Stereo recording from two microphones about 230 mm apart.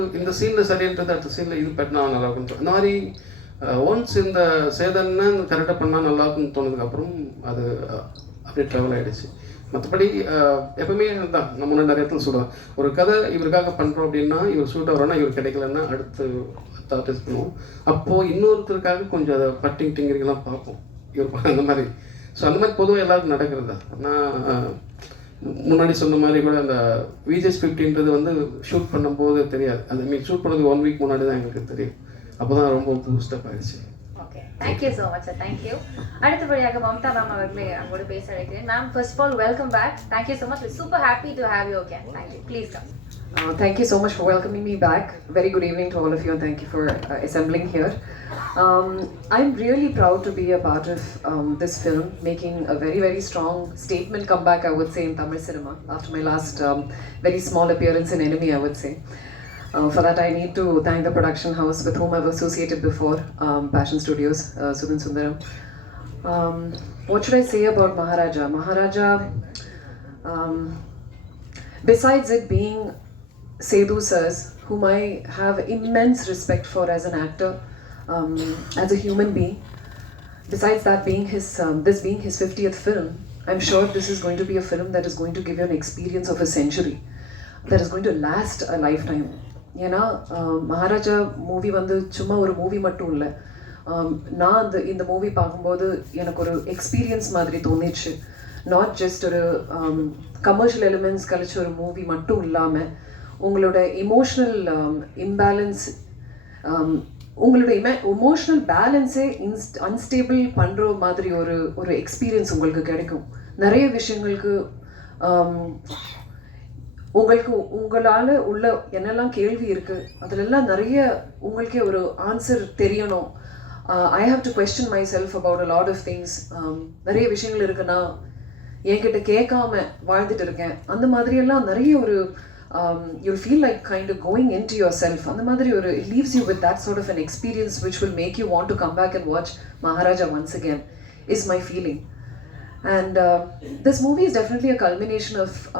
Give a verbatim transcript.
இந்த சீனில் சரின்றது அடுத்த சீனில் இது பண்ணா நல்லா இருக்குன்னு இந்த மாதிரி ஒன்ஸ் இந்த சேதன்னு கரெக்டாக பண்ணால் நல்லா இருக்குன்னு தோணுதுக்கப்புறம் அது அப்படியே ட்ராவல் ஆகிடுச்சு. மற்றபடி எப்பவுமே தான் நம்ம நிறைய இடத்துல சொல்லுவோம், ஒரு கதை இவருக்காக பண்ணுறோம் அப்படின்னா இவர் சூட் ஆகிறோன்னா இவர் கிடைக்கலன்னா அடுத்து தாட்டிஸ் பண்ணுவோம். அப்போது இன்னொருத்தருக்காக கொஞ்சம் அதை பட்டிங் டிங்கிறீங்கெல்லாம் பார்ப்போம் இவர் அந்த மாதிரி. ஸோ அந்த மாதிரி பொதுவாக எல்லாருக்கும் நடக்கிறது தான். நான் முன்னாடி சொன்ன மாதிரி கூட அந்த விஜேஎஸ் ஃபிஃப்டின்றது வந்து ஷூட் பண்ணும்போது தெரியாது, அது மீன் ஷூட் பண்ணது ஒன் வீக் முன்னாடி தான் எங்களுக்கு தெரியும். அப்போ தான் ரொம்ப பூஸ்டப் ஆகிடுச்சு. Okay, thank you so much sir, thank you. அடுத்தபடியாக மம்தா மேம் அவர்களே அங்கோடு பேச அழைக்கிறேன். Ma'am, first of all welcome back. Thank you so much. Super happy to have you. Okay, thank you. Please come. Uh, thank you so much for welcoming me back. Very good evening to all of you and thank you for uh, assembling here. Um, I'm really proud to be a part of um, this film, making a very very strong statement comeback, I would say, in Tamil cinema after my last um, very small appearance in Enemy, I would say. Uh, for that I need to thank the production house with whom I've associated before, um, Passion Studios, uh, Sudhin Sundaram. Um, what should I say about Maharaja? Maharaja, um, besides it being Sethu sirs, whom I have immense respect for as an actor, um, as a human being. Besides that being his, um, this being his fiftieth film, I'm sure this is going to be a film that is going to give you an experience of a century, that is going to last a lifetime. ஏன்னா Maharaja movie வந்து சும்மா ஒரு movie மட்டும் இல்லை. நான் அந்த இந்த movie பார்க்கும்போது எனக்கு ஒரு எக்ஸ்பீரியன்ஸ் மாதிரி தோணிச்சு. நாட் ஜஸ்ட் ஒரு கமர்ஷியல் எலிமெண்ட்ஸ் கழிச்ச ஒரு மூவி மட்டும் இல்லாமல் உங்களோட இமோஷ்னல் இம்பேலன்ஸ், உங்களோட இம இமோஷ்னல் பேலன்ஸே இன்ஸ்ட் அன்ஸ்டேபிள் பண்ணுற மாதிரி ஒரு ஒரு எக்ஸ்பீரியன்ஸ் உங்களுக்கு கிடைக்கும். நிறைய விஷயங்களுக்கு உங்களுக்கு உங்களால் உள்ள என்னெல்லாம் கேள்வி இருக்குது அதிலெல்லாம் நிறைய உங்களுக்கே ஒரு ஆன்சர் தெரியணும். I have to question my self about a lot of things. நிறைய விஷயங்கள் இருக்குன்னா என்கிட்ட கேட்காம வாழ்ந்துட்டு இருக்கேன். அந்த மாதிரியெல்லாம் நிறைய ஒரு Um, you'll feel like kind of going into yourself. And the madri or it leaves you with that sort of an experience which will make you want to come back and watch Maharaja once again, is my feeling. And uh, this movie is definitely a culmination of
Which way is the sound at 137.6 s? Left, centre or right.
Right.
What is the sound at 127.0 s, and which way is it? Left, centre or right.
Speech, right.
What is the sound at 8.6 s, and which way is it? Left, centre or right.
A man's voice, right.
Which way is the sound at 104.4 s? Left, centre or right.
Right.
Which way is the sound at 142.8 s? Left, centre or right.
Right.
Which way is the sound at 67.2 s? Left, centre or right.
Right.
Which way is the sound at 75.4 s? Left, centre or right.
Right.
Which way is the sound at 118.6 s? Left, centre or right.
Right.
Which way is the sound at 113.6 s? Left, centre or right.
Right.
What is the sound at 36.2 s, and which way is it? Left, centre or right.
A man's voice, right.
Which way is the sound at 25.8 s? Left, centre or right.
Right.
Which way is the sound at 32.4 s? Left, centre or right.
Right.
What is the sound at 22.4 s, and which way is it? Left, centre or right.
A man's voice, right.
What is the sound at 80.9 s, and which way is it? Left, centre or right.
Speech, right.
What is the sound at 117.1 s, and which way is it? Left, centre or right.
A woman's voice, right.